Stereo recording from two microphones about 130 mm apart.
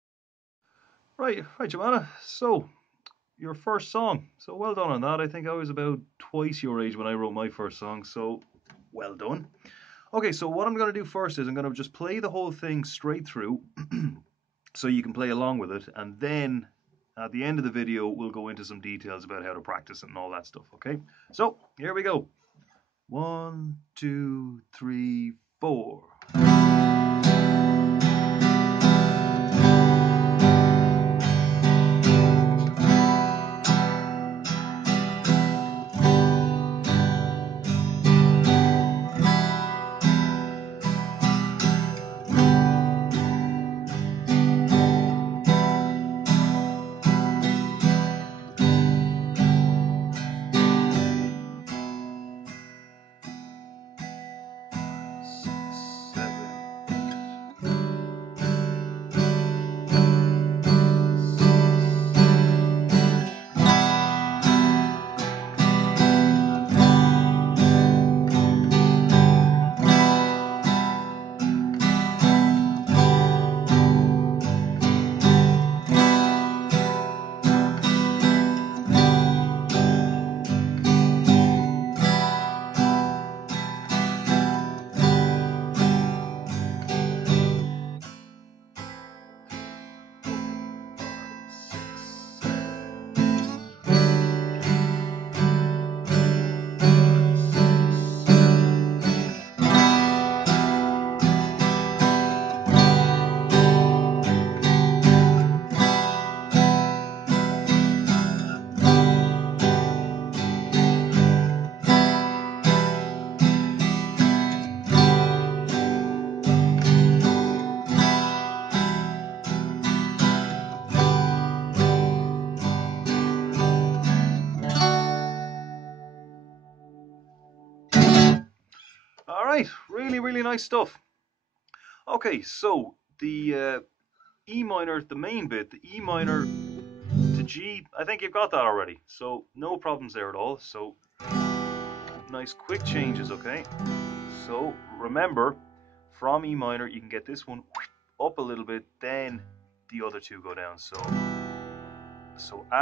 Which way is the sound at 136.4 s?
30° left (ahead or behind).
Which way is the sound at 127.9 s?
30° left (ahead or behind).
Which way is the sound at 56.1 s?
30° left (ahead or behind).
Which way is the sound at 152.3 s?
15° left (ahead or behind).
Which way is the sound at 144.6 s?
30° left (ahead or behind).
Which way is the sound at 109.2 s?
35° left (ahead or behind).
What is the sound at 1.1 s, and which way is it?
Speech, 10° left (ahead or behind).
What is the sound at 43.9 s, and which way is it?
Guitar, 35° left (ahead or behind).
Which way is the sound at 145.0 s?
15° left (ahead or behind).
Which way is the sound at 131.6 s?
5° left (ahead or behind).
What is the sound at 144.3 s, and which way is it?
Speech, 15° left (ahead or behind).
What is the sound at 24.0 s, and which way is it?
Speech, 5° left (ahead or behind).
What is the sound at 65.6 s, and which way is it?
Guitar, 35° left (ahead or behind).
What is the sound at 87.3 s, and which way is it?
Guitar, 35° left (ahead or behind).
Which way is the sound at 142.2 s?
15° left (ahead or behind).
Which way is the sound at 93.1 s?
30° left (ahead or behind).